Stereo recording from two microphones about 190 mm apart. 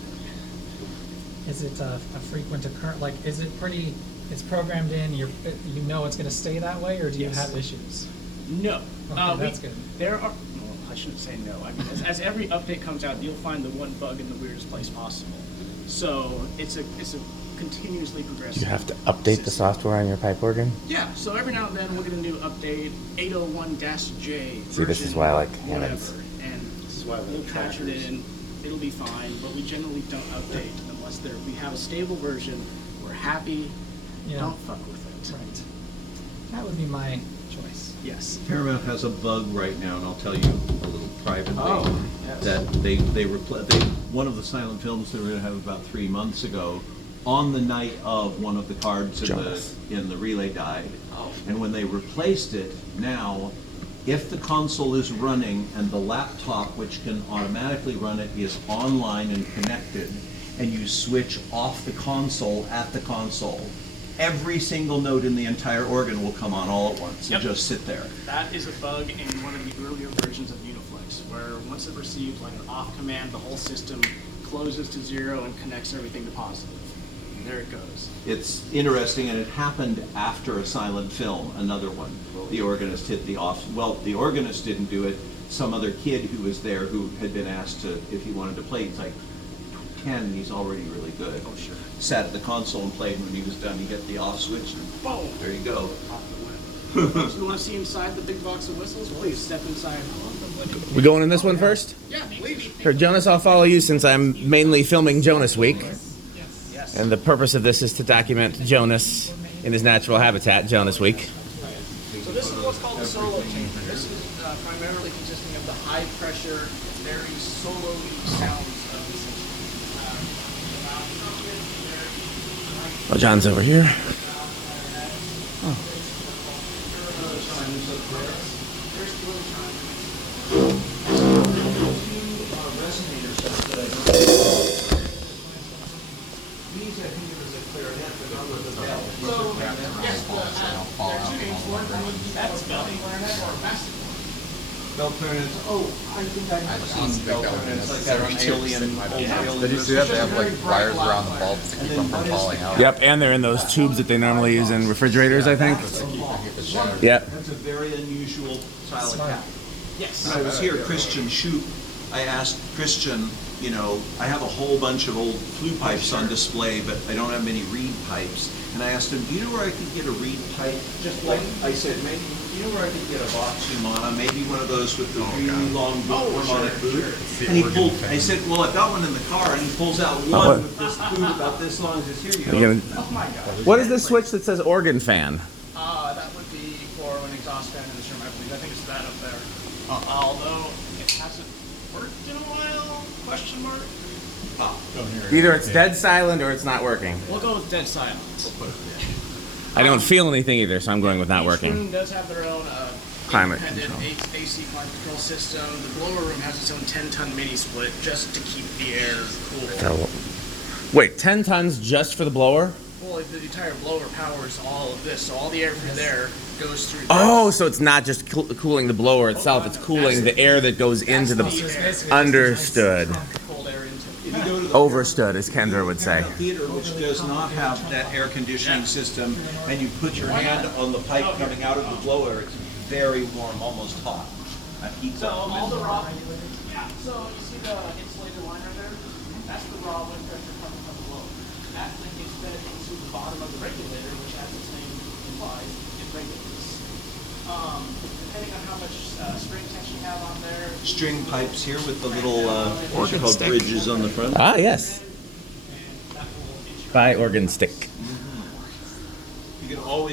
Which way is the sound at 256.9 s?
50° right (ahead or behind).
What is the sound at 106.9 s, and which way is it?
Speech, 35° right (ahead or behind).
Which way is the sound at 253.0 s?
15° left (ahead or behind).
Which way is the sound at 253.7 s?
25° right (ahead or behind).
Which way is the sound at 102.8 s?
45° right (ahead or behind).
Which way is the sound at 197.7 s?
70° left (ahead or behind).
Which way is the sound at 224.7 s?
20° right (ahead or behind).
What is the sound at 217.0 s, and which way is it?
Speech, 15° left (ahead or behind).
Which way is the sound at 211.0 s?
15° left (ahead or behind).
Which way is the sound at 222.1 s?
5° right (ahead or behind).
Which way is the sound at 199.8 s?
40° right (ahead or behind).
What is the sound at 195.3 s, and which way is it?
Speech, 15° right (ahead or behind).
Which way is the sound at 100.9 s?
45° right (ahead or behind).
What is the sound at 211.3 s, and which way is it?
Speech, 30° left (ahead or behind).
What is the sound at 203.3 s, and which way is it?
Speech, 5° right (ahead or behind).